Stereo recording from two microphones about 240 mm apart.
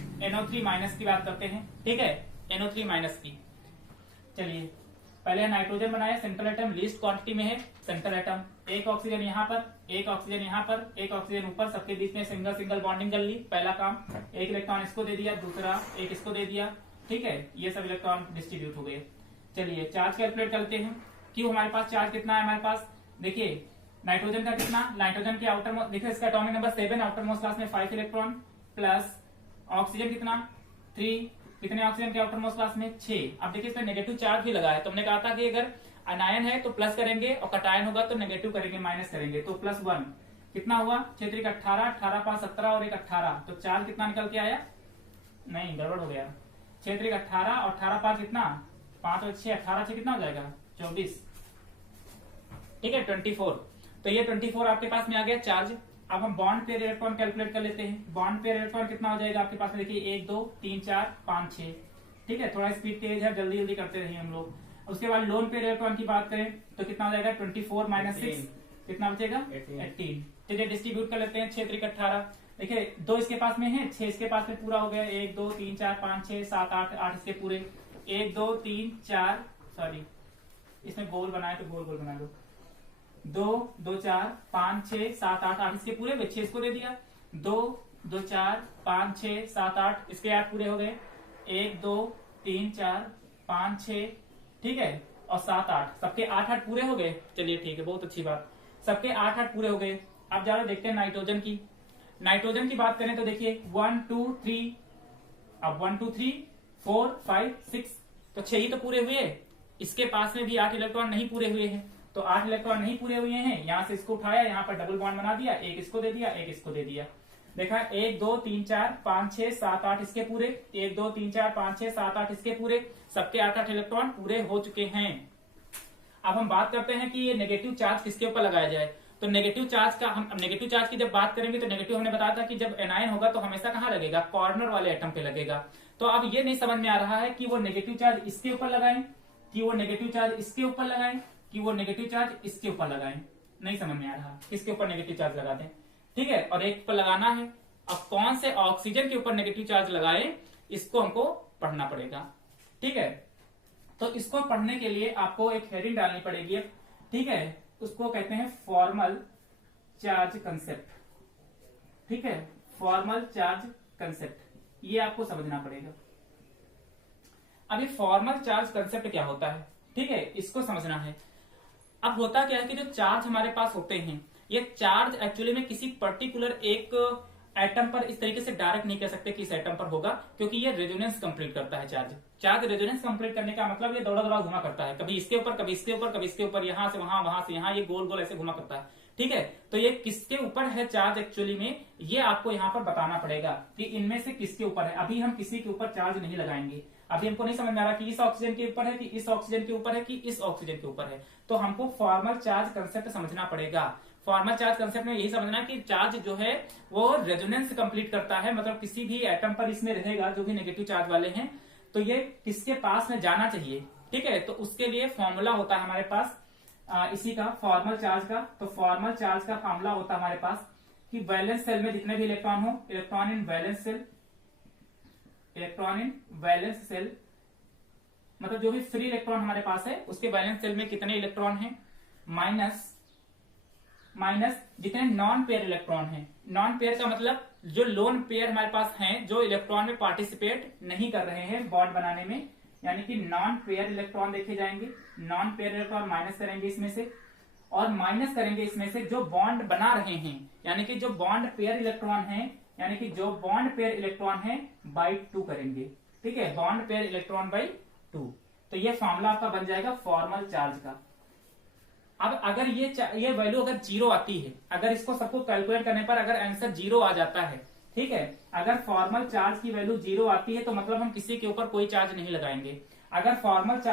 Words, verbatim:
N O three minus की बात करते हैं, ठीक है, एन ओ थ्री माइनस की। चलिए पहले नाइट्रोजन बनाया, सेंट्रल एटम लीस्ट क्वांटिटी में है, सेंट्रल एटम, एक ऑक्सीजन यहाँ पर, एक ऑक्सीजन यहाँ पर, एक ऑक्सीजन ऊपर, सबके बीच में सिंगल सिंगल बॉन्डिंग कर ली, पहला काम, एक इलेक्ट्रॉन इसको दे दिया, दूसरा एक इसको दे दिया, ठीक है, ये सब इलेक्ट्रॉन डिस्ट्रीब्यूट हो गए। चलिए चार्ज कैलकुलेट करते हैं, क्यों हमारे पास चार्ज कितना है, हमारे पास देखिए नाइट्रोजन का कितना, नाइट्रोजन के आउटर मोस्ट, देखिए इसका atomic number seven, outer most class में फाइव इलेक्ट्रॉन, प्लस ऑक्सीजन कितना थ्री, कितने ऑक्सीजन के आउटर मोस्ट क्लास में छह। अब देखिए इसमें नेगेटिव चार्ज भी लगा है, तो हमने कहा था कि अगर अनायन है तो प्लस करेंगे और कटायन होगा तो नेगेटिव करेंगे, माइनस करेंगे, तो प्लस वन कितना हुआ, क्षेत्रिक अट्ठारह, अट्ठारह पांच सत्रह और एक अट्ठारह, तो चार्ज कितना निकल के आया, नहीं गड़बड़ हो गया, क्षेत्रिक अट्ठारह और अट्ठारह पांच कितना, पांच और छह, अट्ठारह छह कितना हो जाएगा, चौबीस, ठीक है, ट्वेंटी फोर। तो ये ट्वेंटी फोर आपके पास में आ गया चार्ज। अब हम बॉन्ड पेयर इलेक्ट्रॉन कैलकुलेट कर लेते हैं। बॉन्ड पेयर इलेक्ट्रॉन कितना हो जाएगा आपके पास में, देखिए एक दो तीन चार पांच छह, ठीक है, थोड़ा स्पीड तेज है, जल्दी जल्दी करते रहिए हम लोग। उसके बाद लोन पेयर इलेक्ट्रॉन की बात करें तो कितना हो जाएगा, ट्वेंटी फोर माइनस सिक्स कितना बचेगा, एटीन। चलिए डिस्ट्रीब्यूट कर लेते हैं, क्षेत्रिक अट्ठारह, देखिये दो इसके पास में है, छह इसके पास में पूरा हो गया, एक दो तीन चार पांच छह सात आठ, आठ इसके पूरे, एक दो तीन चार, सॉरी इसमें गोल बनाए तो गोल गोल बना लो, दो दो चार पांच छह सात आठ, आठ इसके पूरे, छह इसको दे दिया, दो दो चार पांच छह सात आठ, इसके आठ पूरे हो गए, एक दो तीन चार पांच छह, ठीक है, और सात आठ, सबके आठ आठ पूरे हो गए। चलिए ठीक है, बहुत अच्छी बात, सबके आठ आठ पूरे हो गए। अब जरा देखते हैं नाइट्रोजन की। नाइट्रोजन की बात करें तो देखिए वन टू थ्री, अब one two three four five six, तो छह ही तो पूरे हुए, इसके पास में भी आठ इलेक्ट्रॉन नहीं पूरे हुए हैं, तो आठ इलेक्ट्रॉन नहीं पूरे हुए हैं, यहाँ से इसको उठाया, यहाँ पर डबल बॉन्ड बना दिया, एक इसको दे दिया, एक इसको दे दिया, देखा एक दो तीन चार पांच छह सात आठ इसके पूरे, एक दो तीन चार पांच छह सात आठ इसके पूरे, सबके आठ आठ इलेक्ट्रॉन पूरे हो चुके हैं। अब हम बात करते हैं कि ये नेगेटिव चार्ज किसके ऊपर लगाया जाए। तो नेगेटिव चार्ज का हम नेगेटिव चार्ज की जब बात करेंगे तो नेगेटिव हमने बताया था कि जब एनायन होगा तो हमेशा कहाँ लगेगा, कॉर्नर वाले एटम पे लगेगा। तो अब ये नहीं समझ में आ रहा है कि वो नेगेटिव चार्ज इसके ऊपर लगाएं, कि वो नेगेटिव चार्ज इसके ऊपर लगाएं, कि वो नेगेटिव चार्ज इसके ऊपर लगाएं, नहीं समझ में आ रहा किसके ऊपर नेगेटिव चार्ज लगा दें, ठीक है, और एक पर लगाना है। अब कौन से ऑक्सीजन के ऊपर नेगेटिव चार्ज लगाए, इसको हमको पढ़ना पड़ेगा, ठीक है। तो इसको पढ़ने के लिए आपको एक हेडिंग डालनी पड़ेगी, ठीक है, उसको कहते हैं फॉर्मल चार्ज कंसेप्ट, ठीक है, फॉर्मल चार्ज कंसेप्ट, ये आपको समझना पड़ेगा। अभी फॉर्मल चार्ज कंसेप्ट क्या होता है, ठीक है, इसको समझना है। अब होता क्या है कि जो चार्ज हमारे पास होते हैं, ये चार्ज एक्चुअली में किसी पर्टिकुलर एक एटम पर इस तरीके से डायरेक्ट नहीं कह सकते कि इस एटम पर होगा, क्योंकि ये रेजोनेंस कंप्लीट करता है चार्ज। चार्ज रेजोनेंस कंप्लीट करने का मतलब ये दौड़ा दौड़ा घुमा करता है, कभी इसके ऊपर कभी इसके ऊपर कभी इसके ऊपर, यहां से वहां वहां से यहां, ये गोल गोल ऐसे घुमा करता है, ठीक है। तो ये किसके ऊपर है चार्ज एक्चुअली में, ये आपको यहाँ पर बताना पड़ेगा कि इनमें से किसके ऊपर है। अभी हम किसी के ऊपर चार्ज नहीं लगाएंगे, अभी हमको नहीं समझ में आ रहा कि इस ऑक्सीजन के ऊपर है कि इस ऑक्सीजन के ऊपर है कि इस ऑक्सीजन के ऊपर है, तो हमको फॉर्मल चार्ज कंसेप्ट समझना पड़ेगा। फॉर्मल चार्ज कंसेप्ट में यही समझना कि चार्ज जो है वो रेजोनेंस कंप्लीट करता है, मतलब किसी भी एटम पर इसमें रहेगा जो भी नेगेटिव चार्ज वाले हैं, तो ये किसके पास में जाना चाहिए, ठीक है। तो उसके लिए फॉर्मूला होता है हमारे पास आ, इसी का फॉर्मल चार्ज का। तो फॉर्मल चार्ज का फॉर्मूला होता है हमारे पास कि वैलेंस सेल में जितने भी इलेक्ट्रॉन हो, electron in valence shell, electron in valence shell, मतलब जो भी फ्री इलेक्ट्रॉन हमारे पास है उसके वैलेंस सेल में कितने इलेक्ट्रॉन हैं, माइनस माइनस जितने नॉन पेयर इलेक्ट्रॉन हैं। नॉन पेयर का मतलब जो लोन पेयर हमारे पास हैं, जो इलेक्ट्रॉन में पार्टिसिपेट नहीं कर रहे हैं बॉन्ड बनाने में, यानी कि नॉन पेयर इलेक्ट्रॉन देखे जाएंगे। नॉन पेयर इलेक्ट्रॉन माइनस करेंगे इसमें से, और माइनस करेंगे इसमें से जो बॉन्ड बना रहे हैं, यानी कि जो बॉन्ड पेयर इलेक्ट्रॉन है, यानी कि जो बॉन्ड पेयर इलेक्ट्रॉन है बाई टू करेंगे, ठीक है, bond pair electron by two. तो ये फॉर्मूला आपका बन जाएगा फॉर्मल चार्ज का। अब अगर ये ये वैल्यू अगर जीरो आती है, अगर इसको सबको कैलकुलेट करने पर अगर आंसर जीरो आ जाता है, ठीक है, अगर फॉर्मल चार्ज की वैल्यू जीरो आती है तो मतलब हम किसी के ऊपर कोई चार्ज नहीं लगाएंगे। अगर फॉर्मल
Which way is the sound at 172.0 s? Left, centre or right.
Right.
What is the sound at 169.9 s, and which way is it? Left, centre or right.
Speech, centre.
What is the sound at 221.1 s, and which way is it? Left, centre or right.
A woman's voice, centre.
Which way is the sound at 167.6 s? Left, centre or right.
Centre.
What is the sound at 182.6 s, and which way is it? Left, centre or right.
Speech, right.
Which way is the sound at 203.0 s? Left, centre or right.
Centre.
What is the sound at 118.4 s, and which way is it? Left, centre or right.
Speech, centre.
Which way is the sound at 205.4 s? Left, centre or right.
Right.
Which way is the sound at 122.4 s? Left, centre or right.
Centre.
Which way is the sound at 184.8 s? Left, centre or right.
Right.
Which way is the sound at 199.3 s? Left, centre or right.
Centre.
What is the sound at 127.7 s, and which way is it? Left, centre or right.
A woman's voice, centre.